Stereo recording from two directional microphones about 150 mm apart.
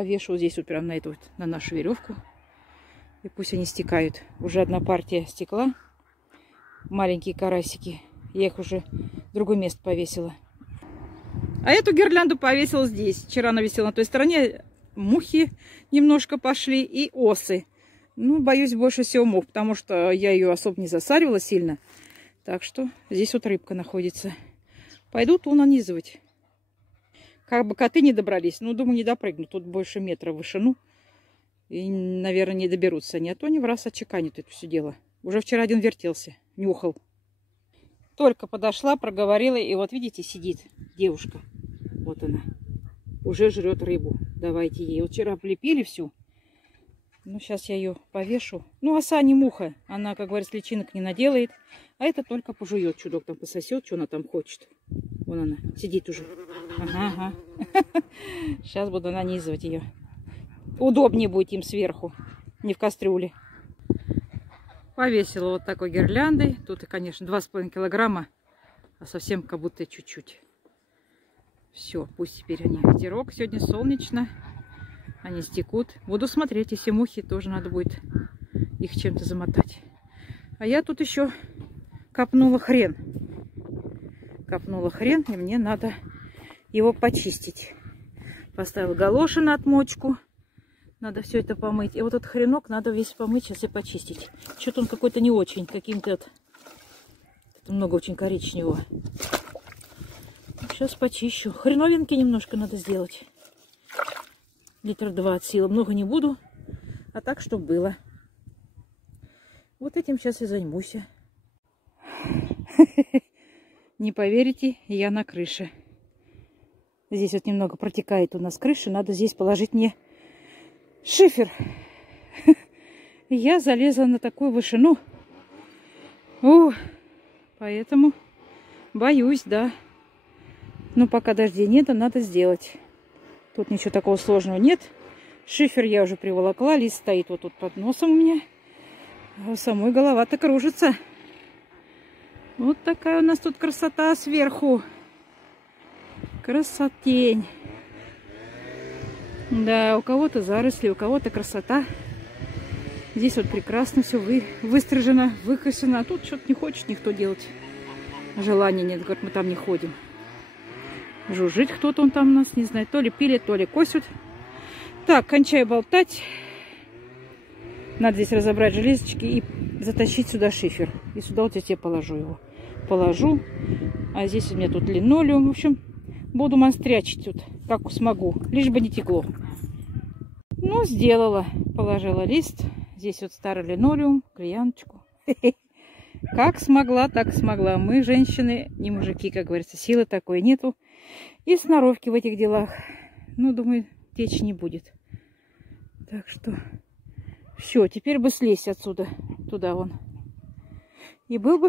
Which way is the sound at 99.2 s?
10° right (ahead or behind).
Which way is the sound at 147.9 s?
90° right.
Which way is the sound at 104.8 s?
40° left (ahead or behind).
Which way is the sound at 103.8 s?
10° left (ahead or behind).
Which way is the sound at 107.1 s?
25° left (ahead or behind).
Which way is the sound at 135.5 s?
15° right (ahead or behind).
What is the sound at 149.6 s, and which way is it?
Speech, 5° right (ahead or behind).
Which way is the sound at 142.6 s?
10° right (ahead or behind).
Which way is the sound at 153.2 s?
15° right (ahead or behind).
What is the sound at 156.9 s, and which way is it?
Speech, 20° right (ahead or behind).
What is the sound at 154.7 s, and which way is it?
Speech, 20° right (ahead or behind).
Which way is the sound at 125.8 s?
10° right (ahead or behind).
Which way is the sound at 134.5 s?
Centre (ahead or behind).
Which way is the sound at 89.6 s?
20° right (ahead or behind).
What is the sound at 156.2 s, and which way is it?
Speech, 5° right (ahead or behind).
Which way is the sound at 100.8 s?
40° left (ahead or behind).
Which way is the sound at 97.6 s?
35° left (ahead or behind).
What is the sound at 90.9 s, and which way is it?
Speech, 5° left (ahead or behind).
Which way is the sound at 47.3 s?
Centre (ahead or behind).